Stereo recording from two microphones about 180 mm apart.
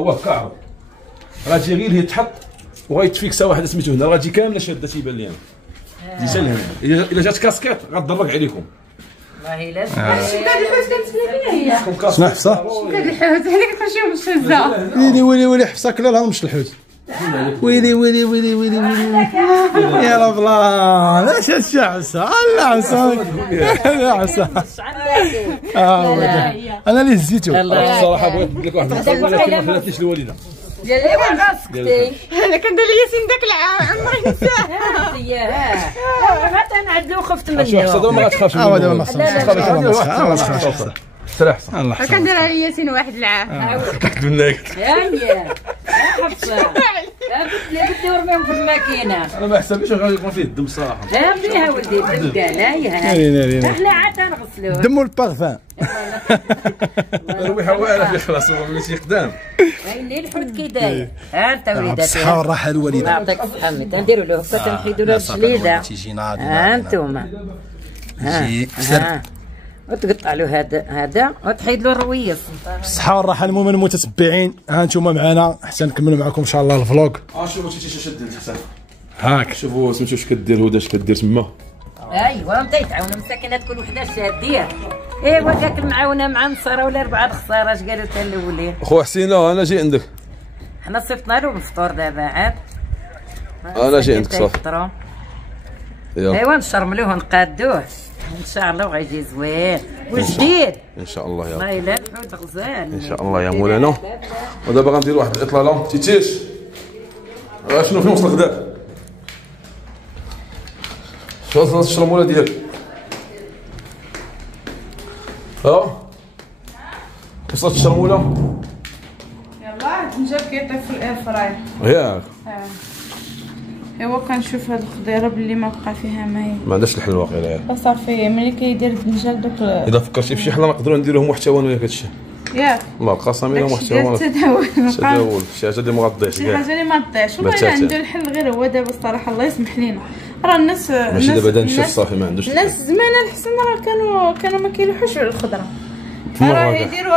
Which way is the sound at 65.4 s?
15° right (ahead or behind).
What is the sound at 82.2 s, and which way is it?
Speech, 20° left (ahead or behind).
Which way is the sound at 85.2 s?
15° right (ahead or behind).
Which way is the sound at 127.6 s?
30° left (ahead or behind).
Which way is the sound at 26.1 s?
20° right (ahead or behind).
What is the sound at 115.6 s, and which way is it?
Speech, 5° left (ahead or behind).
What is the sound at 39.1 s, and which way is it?
Speech, 15° right (ahead or behind).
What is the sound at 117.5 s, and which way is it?
A man's voice, 10° left (ahead or behind).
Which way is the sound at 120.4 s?
Centre (ahead or behind).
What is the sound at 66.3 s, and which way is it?
Speech, 20° right (ahead or behind).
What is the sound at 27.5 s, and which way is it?
Speech, 35° right (ahead or behind).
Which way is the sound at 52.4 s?
60° right (ahead or behind).